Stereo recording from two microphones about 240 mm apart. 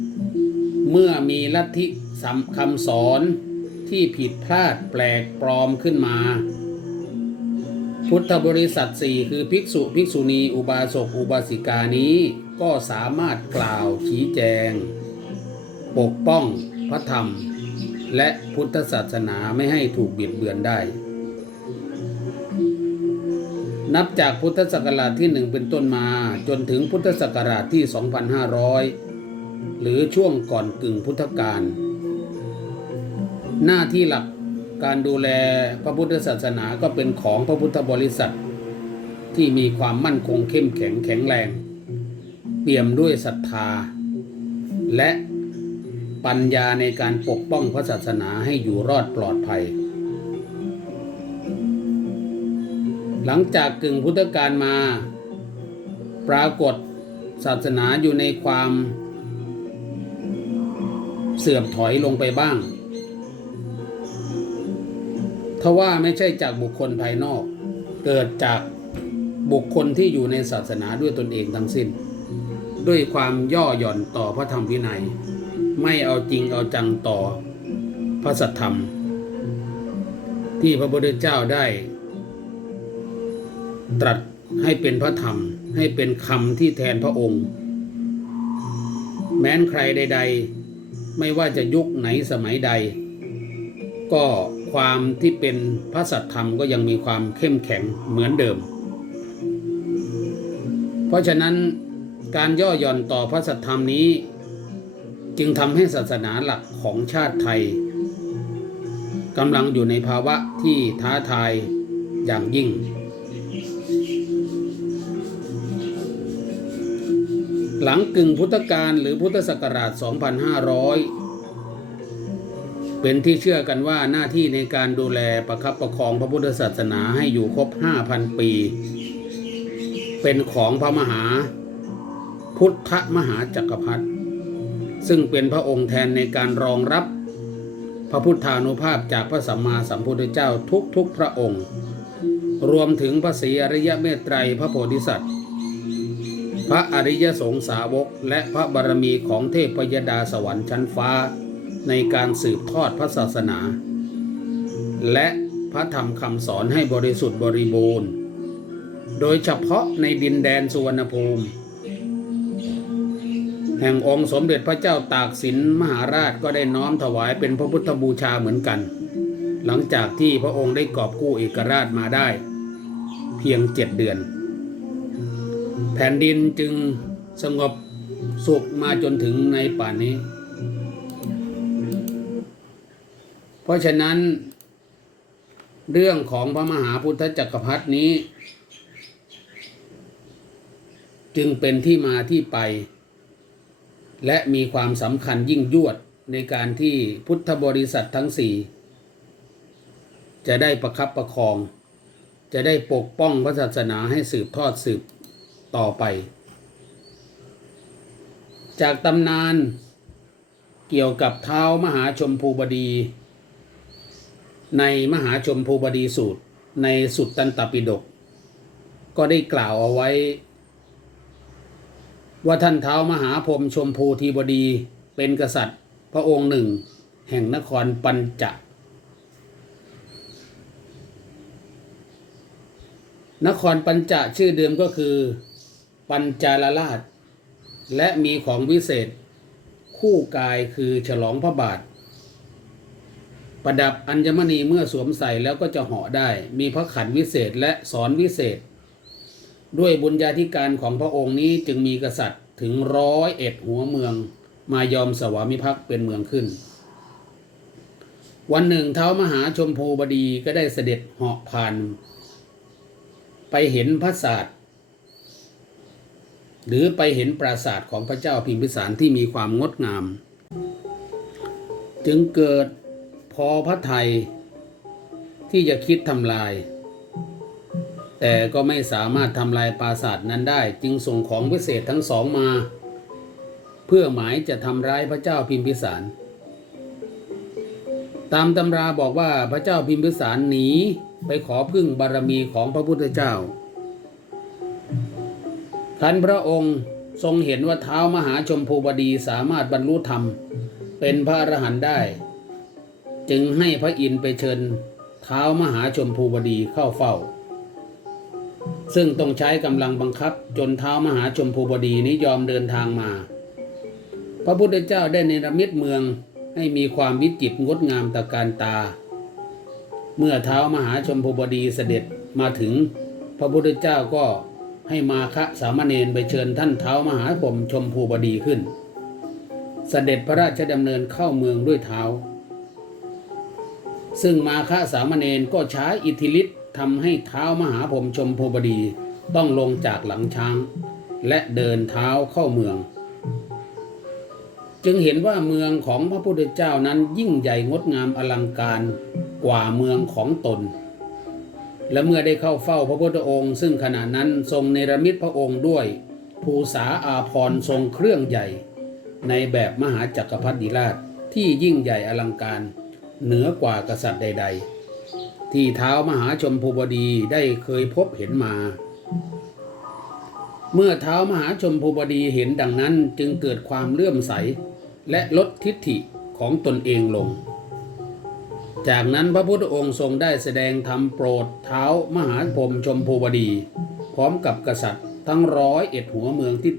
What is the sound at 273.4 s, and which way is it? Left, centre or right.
Speech, left.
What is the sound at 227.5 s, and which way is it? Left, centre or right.
Speech, left.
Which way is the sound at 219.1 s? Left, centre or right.
Centre.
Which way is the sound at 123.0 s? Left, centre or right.
Centre.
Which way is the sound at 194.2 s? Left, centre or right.
Centre.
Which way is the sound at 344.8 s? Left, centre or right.
Left.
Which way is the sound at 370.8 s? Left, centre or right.
Left.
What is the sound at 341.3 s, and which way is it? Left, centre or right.
Speech, left.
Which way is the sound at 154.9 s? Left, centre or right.
Centre.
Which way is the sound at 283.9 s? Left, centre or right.
Left.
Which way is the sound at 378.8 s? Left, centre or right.
Centre.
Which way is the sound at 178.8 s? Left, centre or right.
Centre.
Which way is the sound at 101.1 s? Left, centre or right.
Centre.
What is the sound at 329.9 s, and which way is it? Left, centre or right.
Speech, left.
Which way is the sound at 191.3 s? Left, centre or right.
Centre.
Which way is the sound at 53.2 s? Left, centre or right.
Centre.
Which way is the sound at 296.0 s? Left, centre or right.
Left.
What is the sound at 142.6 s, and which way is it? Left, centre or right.
Speech, centre.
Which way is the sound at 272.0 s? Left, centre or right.
Left.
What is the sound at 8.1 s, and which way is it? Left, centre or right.
Speech, centre.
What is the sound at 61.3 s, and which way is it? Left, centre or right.
Speech, centre.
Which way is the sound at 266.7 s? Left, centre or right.
Left.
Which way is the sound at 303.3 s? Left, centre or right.
Left.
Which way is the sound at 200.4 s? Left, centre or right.
Centre.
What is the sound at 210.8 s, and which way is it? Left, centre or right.
Speech, left.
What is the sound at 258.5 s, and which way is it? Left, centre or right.
Speech, left.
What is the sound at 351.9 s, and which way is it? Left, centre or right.
Speech, left.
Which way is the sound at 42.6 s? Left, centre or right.
Centre.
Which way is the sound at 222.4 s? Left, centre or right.
Centre.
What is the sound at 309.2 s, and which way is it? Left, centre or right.
Speech, left.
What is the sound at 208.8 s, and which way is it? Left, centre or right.
Speech, centre.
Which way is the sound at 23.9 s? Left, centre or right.
Centre.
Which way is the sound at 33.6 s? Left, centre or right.
Centre.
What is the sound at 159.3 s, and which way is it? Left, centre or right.
Speech, centre.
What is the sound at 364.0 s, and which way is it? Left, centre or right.
Speech, left.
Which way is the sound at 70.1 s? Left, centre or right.
Centre.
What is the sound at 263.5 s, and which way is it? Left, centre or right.
Speech, left.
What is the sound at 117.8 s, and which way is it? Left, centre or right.
Speech, centre.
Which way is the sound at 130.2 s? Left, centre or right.
Centre.